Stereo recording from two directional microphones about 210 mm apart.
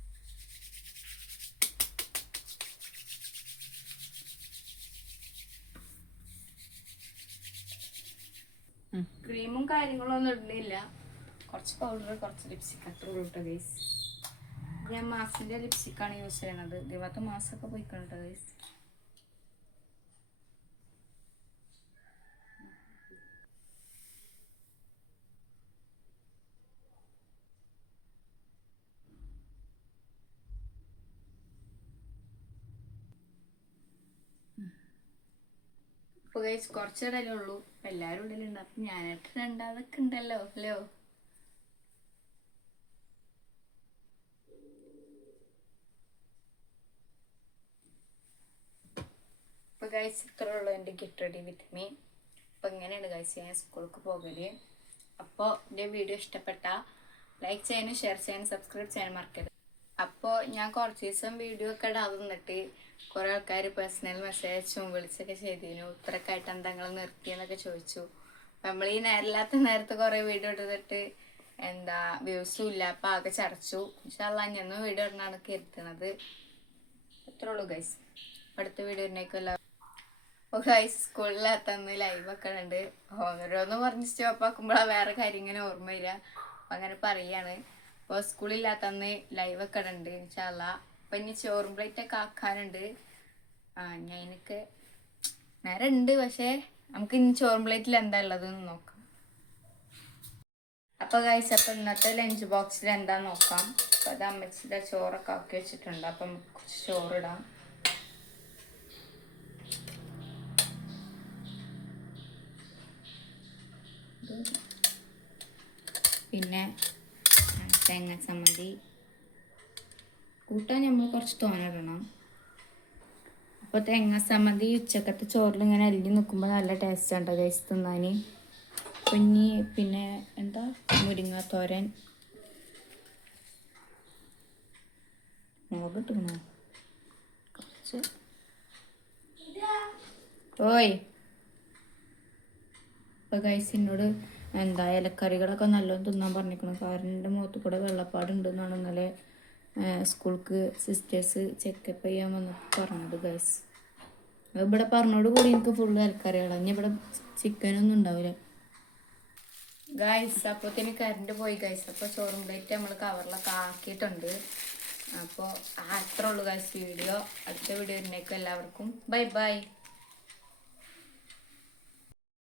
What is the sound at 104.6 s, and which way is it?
Speech, 15° left (ahead or behind).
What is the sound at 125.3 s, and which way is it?
A woman's voice, 30° left (ahead or behind).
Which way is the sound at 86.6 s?
20° left (ahead or behind).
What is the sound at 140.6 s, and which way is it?
A woman's voice, 40° left (ahead or behind).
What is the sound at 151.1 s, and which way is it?
Speech, 45° left (ahead or behind).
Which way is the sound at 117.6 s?
40° left (ahead or behind).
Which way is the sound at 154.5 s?
40° left (ahead or behind).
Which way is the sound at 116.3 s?
55° left (ahead or behind).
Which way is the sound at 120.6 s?
45° left (ahead or behind).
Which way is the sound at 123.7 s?
40° left (ahead or behind).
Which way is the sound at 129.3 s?
25° left (ahead or behind).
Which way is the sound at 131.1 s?
30° left (ahead or behind).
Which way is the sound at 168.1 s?
25° left (ahead or behind).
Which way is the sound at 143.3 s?
40° left (ahead or behind).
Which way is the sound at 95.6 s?
20° left (ahead or behind).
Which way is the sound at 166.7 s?
30° left (ahead or behind).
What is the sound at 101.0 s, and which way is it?
Speech, 20° left (ahead or behind).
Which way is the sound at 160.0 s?
30° left (ahead or behind).